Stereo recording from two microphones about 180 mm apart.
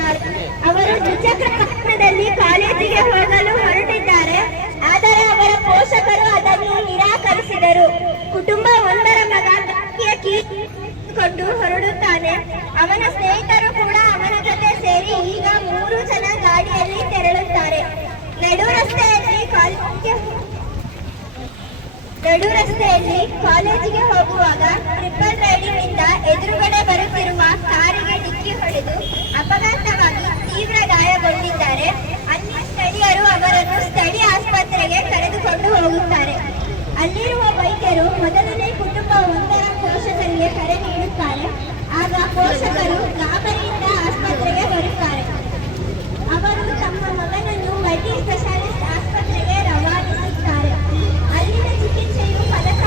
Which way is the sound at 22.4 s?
50° right (ahead or behind).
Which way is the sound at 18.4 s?
60° right (ahead or behind).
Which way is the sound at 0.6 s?
45° right (ahead or behind).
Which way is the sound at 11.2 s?
45° right (ahead or behind).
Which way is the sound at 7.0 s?
45° right (ahead or behind).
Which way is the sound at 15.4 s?
60° right (ahead or behind).